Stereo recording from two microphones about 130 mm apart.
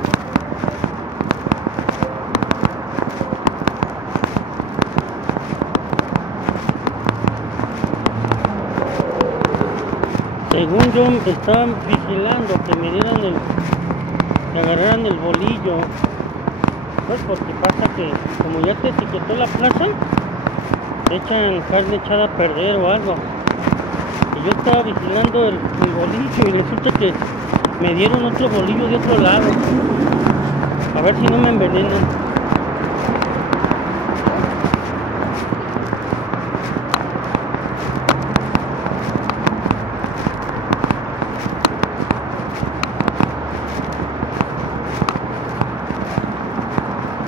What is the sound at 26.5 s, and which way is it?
Speech, 60° left (ahead or behind).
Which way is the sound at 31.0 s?
55° left (ahead or behind).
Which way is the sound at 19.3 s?
60° left (ahead or behind).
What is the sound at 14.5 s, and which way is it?
Speech, 60° left (ahead or behind).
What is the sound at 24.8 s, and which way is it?
Speech, 60° left (ahead or behind).